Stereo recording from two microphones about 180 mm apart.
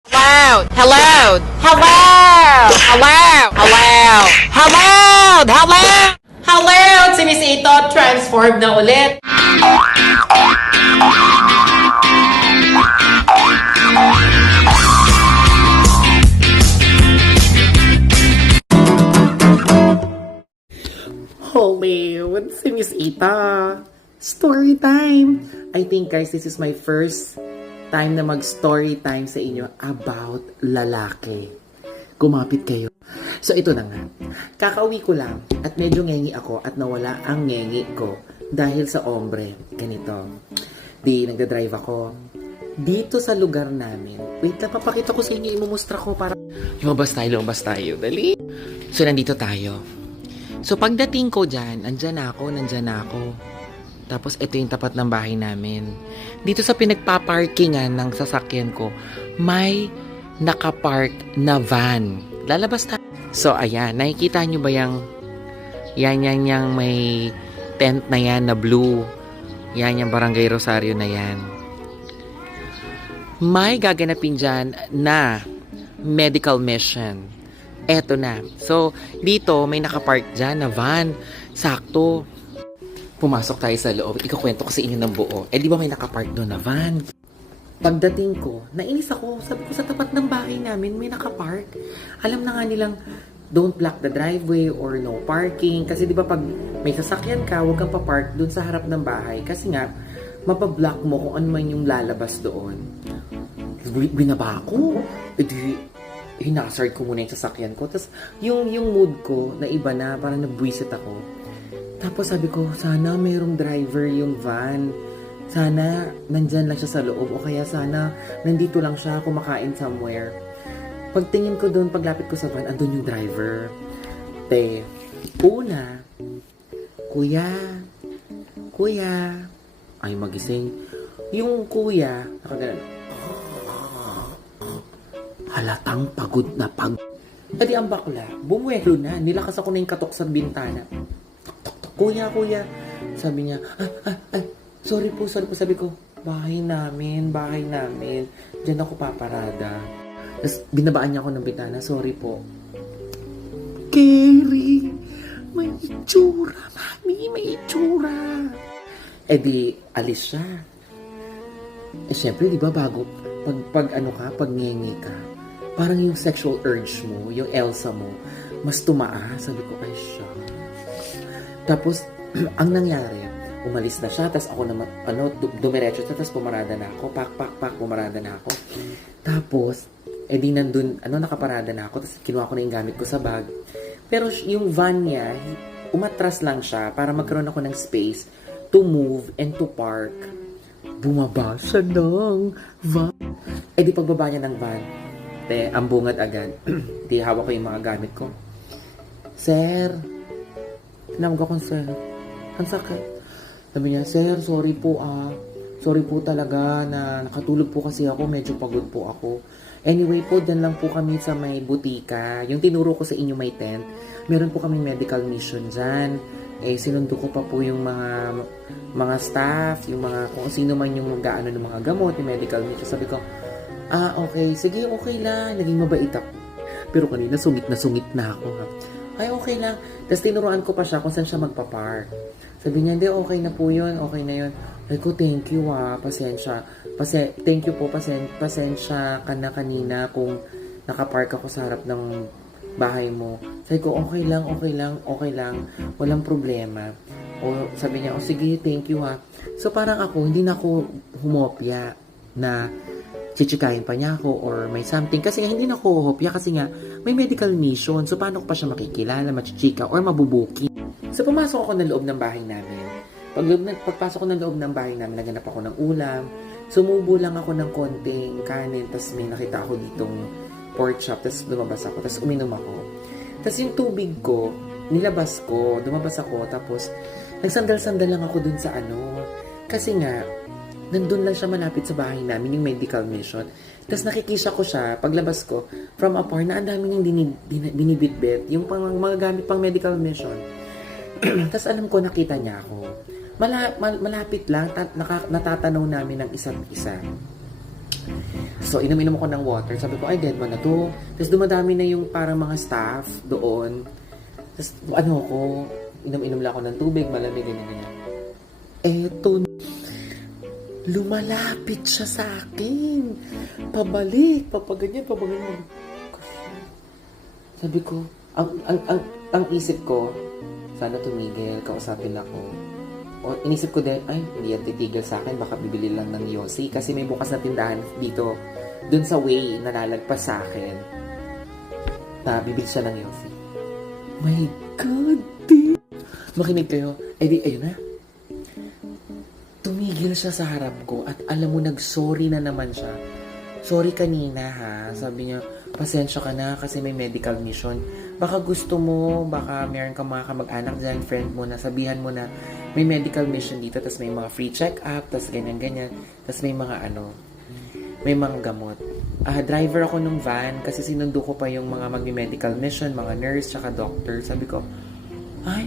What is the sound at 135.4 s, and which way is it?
Speech, 15° right (ahead or behind).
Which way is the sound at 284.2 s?
15° right (ahead or behind).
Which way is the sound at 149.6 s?
Centre (ahead or behind).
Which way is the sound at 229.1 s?
15° right (ahead or behind).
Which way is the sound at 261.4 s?
10° right (ahead or behind).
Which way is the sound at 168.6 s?
15° right (ahead or behind).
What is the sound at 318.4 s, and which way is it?
Speech, 15° right (ahead or behind).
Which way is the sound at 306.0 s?
15° right (ahead or behind).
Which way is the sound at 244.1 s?
10° right (ahead or behind).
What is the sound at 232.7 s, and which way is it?
Speech, 15° right (ahead or behind).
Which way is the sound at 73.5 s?
10° right (ahead or behind).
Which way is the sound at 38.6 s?
15° right (ahead or behind).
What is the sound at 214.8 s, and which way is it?
Speech, 15° right (ahead or behind).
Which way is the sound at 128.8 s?
15° right (ahead or behind).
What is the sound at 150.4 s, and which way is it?
Speech, 20° right (ahead or behind).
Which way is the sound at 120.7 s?
10° right (ahead or behind).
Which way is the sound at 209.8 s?
15° right (ahead or behind).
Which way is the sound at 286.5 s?
10° right (ahead or behind).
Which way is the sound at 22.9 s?
10° right (ahead or behind).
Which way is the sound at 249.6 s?
15° right (ahead or behind).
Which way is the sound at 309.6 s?
20° right (ahead or behind).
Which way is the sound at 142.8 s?
Centre (ahead or behind).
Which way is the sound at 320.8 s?
15° right (ahead or behind).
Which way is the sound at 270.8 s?
10° right (ahead or behind).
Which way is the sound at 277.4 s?
15° right (ahead or behind).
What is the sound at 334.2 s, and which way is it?
A woman's voice, 10° right (ahead or behind).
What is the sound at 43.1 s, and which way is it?
Speech, 20° right (ahead or behind).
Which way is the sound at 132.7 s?
Centre (ahead or behind).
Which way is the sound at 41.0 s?
15° right (ahead or behind).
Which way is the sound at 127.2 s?
15° right (ahead or behind).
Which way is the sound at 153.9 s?
15° right (ahead or behind).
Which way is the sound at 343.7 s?
15° right (ahead or behind).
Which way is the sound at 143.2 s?
15° right (ahead or behind).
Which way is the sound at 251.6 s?
15° right (ahead or behind).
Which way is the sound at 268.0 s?
15° right (ahead or behind).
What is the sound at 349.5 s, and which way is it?
Speech, 15° right (ahead or behind).